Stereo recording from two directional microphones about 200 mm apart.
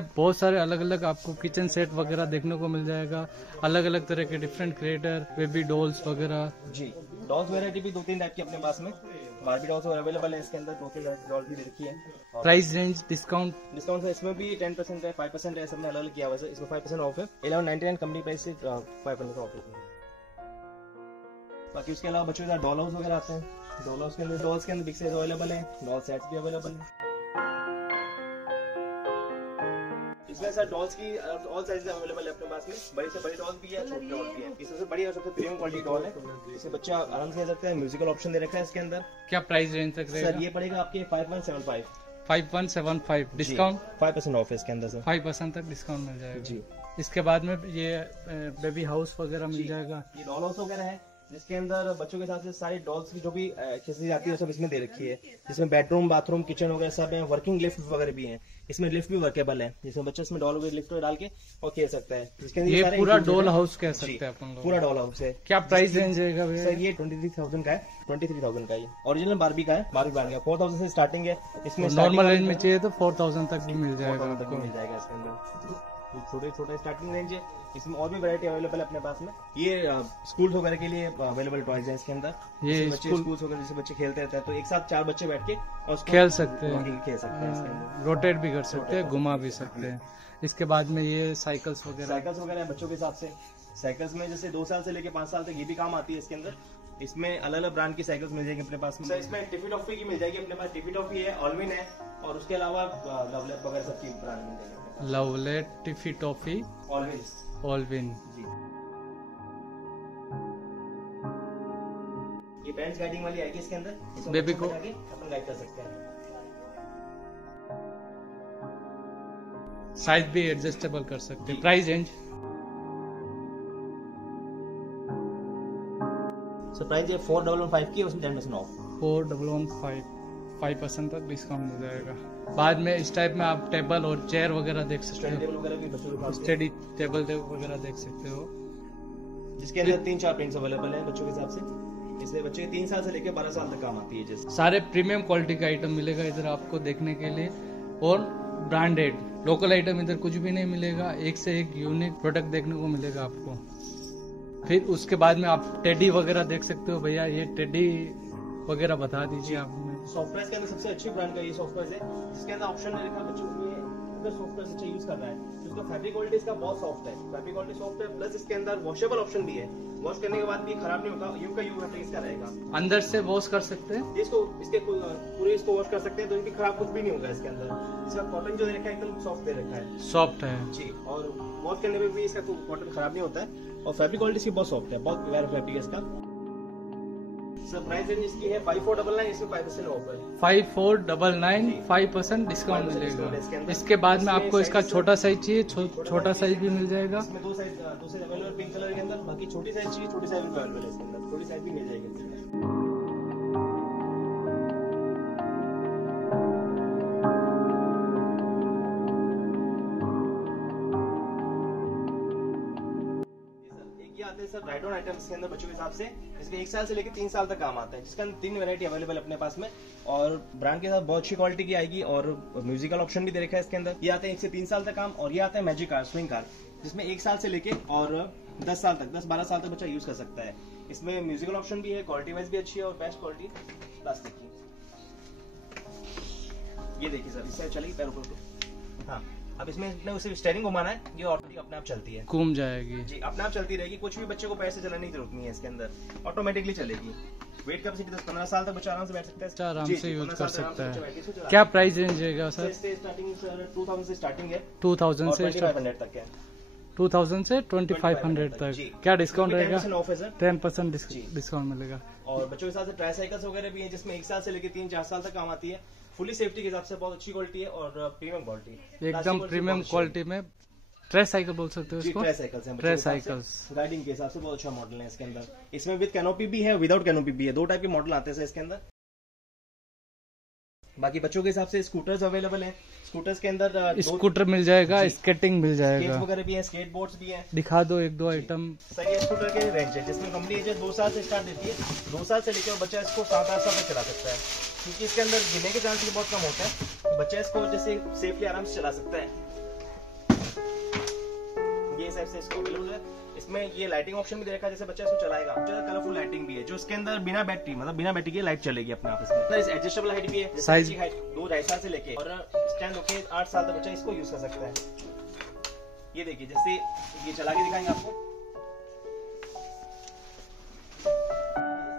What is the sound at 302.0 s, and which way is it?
Music, 5° left (ahead or behind).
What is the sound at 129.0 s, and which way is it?
A man's voice, 5° right (ahead or behind).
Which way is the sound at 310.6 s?
15° right (ahead or behind).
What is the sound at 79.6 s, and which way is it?
A man's voice, 45° left (ahead or behind).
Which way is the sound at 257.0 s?
10° right (ahead or behind).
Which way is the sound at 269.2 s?
10° right (ahead or behind).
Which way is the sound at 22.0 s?
50° left (ahead or behind).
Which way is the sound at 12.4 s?
15° right (ahead or behind).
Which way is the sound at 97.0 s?
55° right (ahead or behind).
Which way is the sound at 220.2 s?
45° left (ahead or behind).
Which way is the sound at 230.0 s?
40° left (ahead or behind).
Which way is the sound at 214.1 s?
10° left (ahead or behind).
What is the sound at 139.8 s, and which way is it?
Speech, 40° right (ahead or behind).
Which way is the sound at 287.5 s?
10° right (ahead or behind).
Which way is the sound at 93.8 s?
45° right (ahead or behind).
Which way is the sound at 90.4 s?
10° right (ahead or behind).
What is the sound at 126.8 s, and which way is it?
A man's voice, 20° right (ahead or behind).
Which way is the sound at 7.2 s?
35° left (ahead or behind).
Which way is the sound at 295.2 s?
10° left (ahead or behind).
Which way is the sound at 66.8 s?
50° left (ahead or behind).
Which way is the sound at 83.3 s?
55° left (ahead or behind).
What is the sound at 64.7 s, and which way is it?
A man's voice, 45° left (ahead or behind).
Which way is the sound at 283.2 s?
35° left (ahead or behind).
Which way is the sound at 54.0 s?
40° left (ahead or behind).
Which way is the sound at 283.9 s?
5° right (ahead or behind).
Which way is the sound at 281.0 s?
55° left (ahead or behind).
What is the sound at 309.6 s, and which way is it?
Speech, centre (ahead or behind).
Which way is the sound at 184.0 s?
30° right (ahead or behind).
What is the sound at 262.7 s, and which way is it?
Speech, 40° left (ahead or behind).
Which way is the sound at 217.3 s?
20° left (ahead or behind).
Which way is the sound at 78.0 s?
15° left (ahead or behind).